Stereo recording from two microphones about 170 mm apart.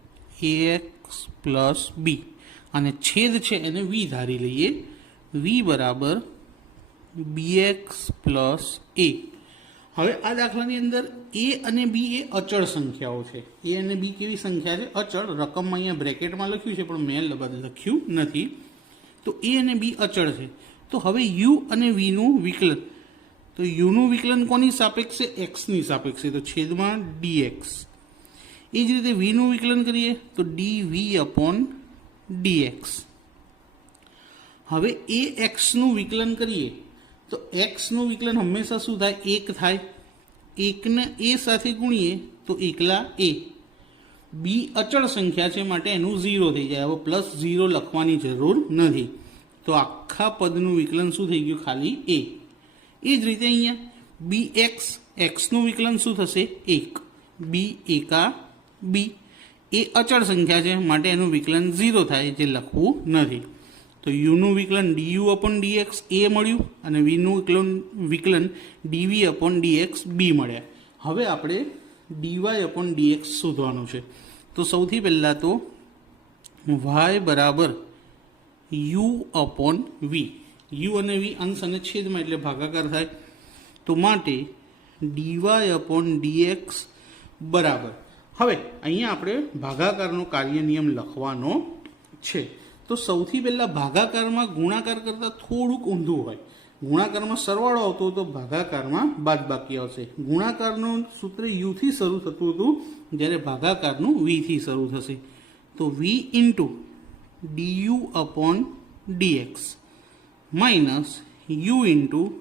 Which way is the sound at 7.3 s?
60° right (ahead or behind).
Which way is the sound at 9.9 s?
50° right (ahead or behind).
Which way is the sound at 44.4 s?
35° right (ahead or behind).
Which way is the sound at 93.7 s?
45° right (ahead or behind).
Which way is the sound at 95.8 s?
25° right (ahead or behind).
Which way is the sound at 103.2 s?
35° right (ahead or behind).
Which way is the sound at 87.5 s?
35° right (ahead or behind).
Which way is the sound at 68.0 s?
60° right (ahead or behind).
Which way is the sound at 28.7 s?
55° right (ahead or behind).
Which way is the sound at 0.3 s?
60° right (ahead or behind).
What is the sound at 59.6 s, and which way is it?
A man's voice, 60° right (ahead or behind).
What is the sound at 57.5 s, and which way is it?
A man's voice, 65° right (ahead or behind).